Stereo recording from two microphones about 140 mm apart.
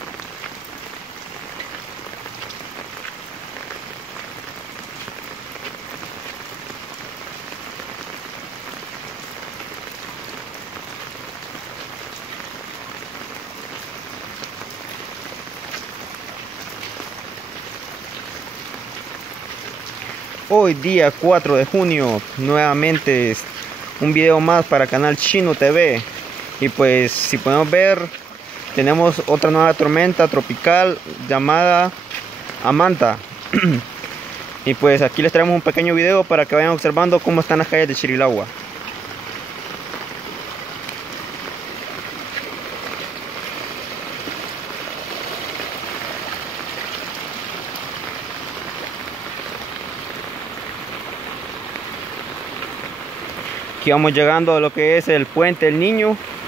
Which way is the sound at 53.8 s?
15° left (ahead or behind).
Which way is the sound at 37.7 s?
15° left (ahead or behind).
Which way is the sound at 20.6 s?
10° left (ahead or behind).